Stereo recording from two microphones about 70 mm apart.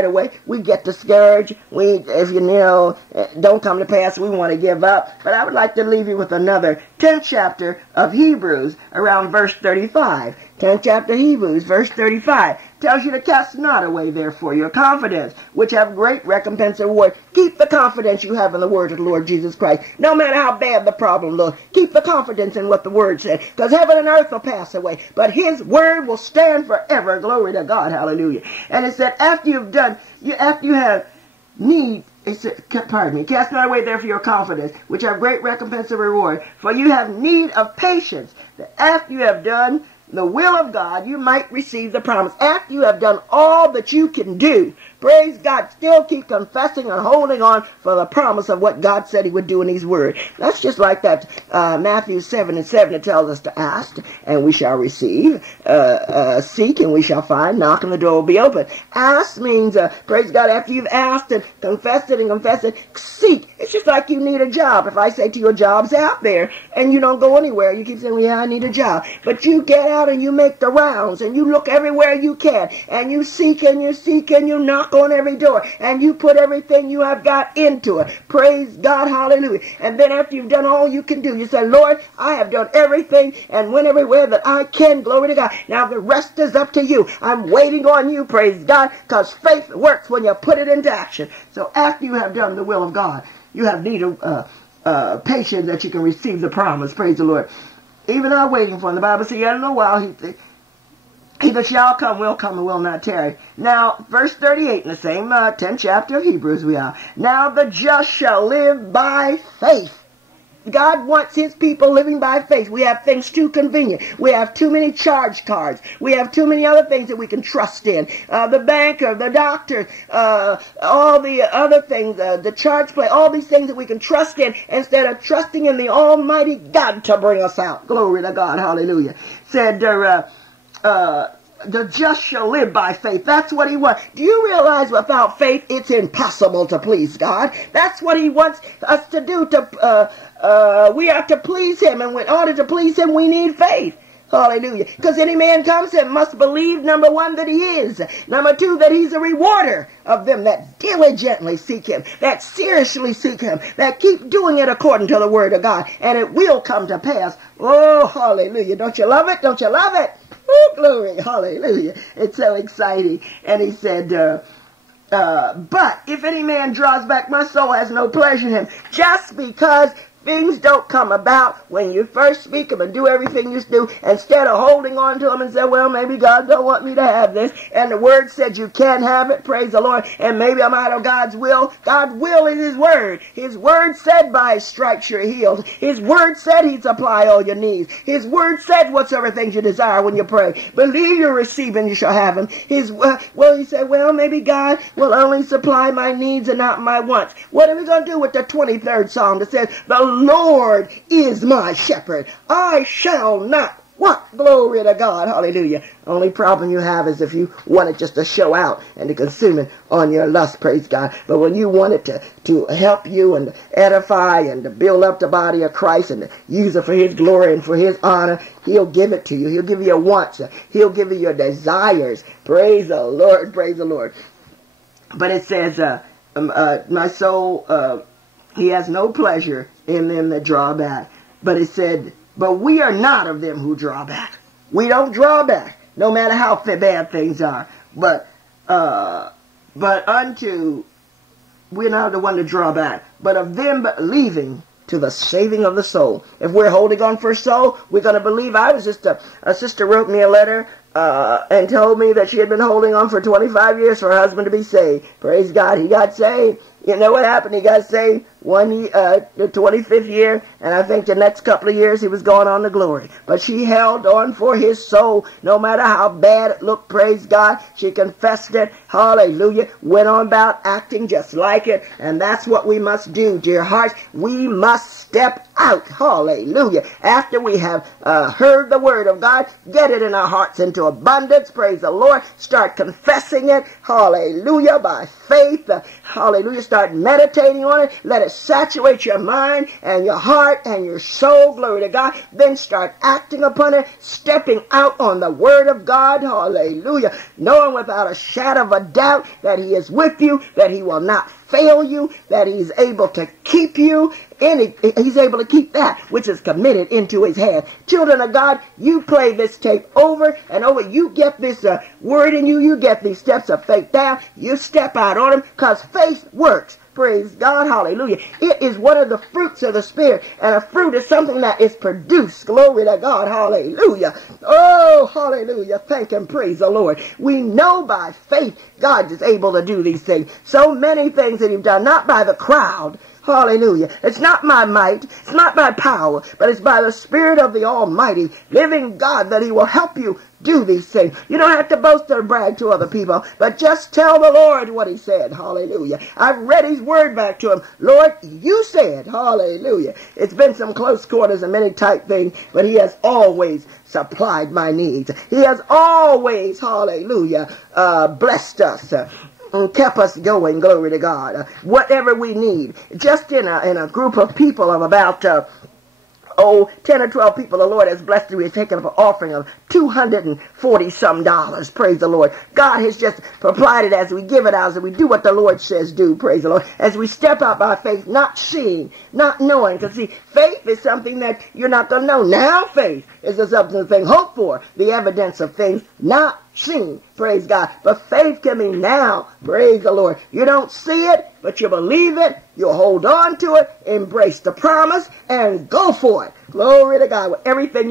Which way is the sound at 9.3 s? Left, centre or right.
Right.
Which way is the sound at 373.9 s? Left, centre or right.
Right.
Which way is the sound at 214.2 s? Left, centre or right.
Right.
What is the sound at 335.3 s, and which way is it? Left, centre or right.
Speech, right.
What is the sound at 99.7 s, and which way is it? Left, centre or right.
Speech, right.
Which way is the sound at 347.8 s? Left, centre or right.
Right.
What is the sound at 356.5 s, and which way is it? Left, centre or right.
Speech, right.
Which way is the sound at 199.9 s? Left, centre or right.
Right.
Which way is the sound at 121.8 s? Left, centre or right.
Right.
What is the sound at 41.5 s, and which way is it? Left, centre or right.
Speech, right.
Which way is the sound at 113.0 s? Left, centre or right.
Right.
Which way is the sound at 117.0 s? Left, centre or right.
Right.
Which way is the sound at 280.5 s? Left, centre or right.
Right.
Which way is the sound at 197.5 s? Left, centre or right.
Right.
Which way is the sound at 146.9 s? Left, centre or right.
Right.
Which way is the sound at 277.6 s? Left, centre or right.
Right.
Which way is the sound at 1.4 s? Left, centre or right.
Right.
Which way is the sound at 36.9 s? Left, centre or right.
Right.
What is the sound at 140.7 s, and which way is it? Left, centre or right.
Speech, right.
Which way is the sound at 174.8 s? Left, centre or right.
Right.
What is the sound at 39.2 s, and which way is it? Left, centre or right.
Speech, right.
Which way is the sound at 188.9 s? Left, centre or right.
Right.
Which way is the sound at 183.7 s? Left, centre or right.
Right.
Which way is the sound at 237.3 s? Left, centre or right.
Right.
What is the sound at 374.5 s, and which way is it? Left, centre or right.
A woman's voice, right.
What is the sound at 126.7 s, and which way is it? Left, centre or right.
A woman's voice, right.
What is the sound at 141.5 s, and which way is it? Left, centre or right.
Speech, right.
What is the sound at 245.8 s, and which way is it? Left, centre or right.
Speech, right.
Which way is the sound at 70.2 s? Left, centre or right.
Right.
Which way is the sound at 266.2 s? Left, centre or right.
Right.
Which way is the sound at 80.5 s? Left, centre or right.
Right.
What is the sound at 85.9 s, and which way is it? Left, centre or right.
Speech, right.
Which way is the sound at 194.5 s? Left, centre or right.
Right.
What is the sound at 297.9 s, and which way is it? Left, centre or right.
Speech, right.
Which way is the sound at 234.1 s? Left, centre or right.
Right.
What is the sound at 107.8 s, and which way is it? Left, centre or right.
Speech, right.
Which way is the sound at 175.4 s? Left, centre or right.
Right.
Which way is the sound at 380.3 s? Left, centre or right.
Right.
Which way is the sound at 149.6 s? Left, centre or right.
Right.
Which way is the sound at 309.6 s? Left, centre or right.
Right.